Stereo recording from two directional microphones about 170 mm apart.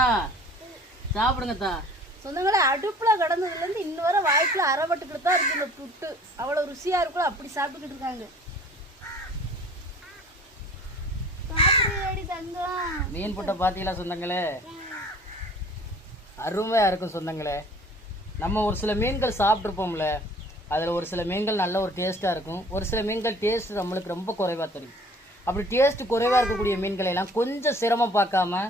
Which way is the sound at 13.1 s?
10° left (ahead or behind).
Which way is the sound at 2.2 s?
20° right (ahead or behind).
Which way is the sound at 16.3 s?
15° left (ahead or behind).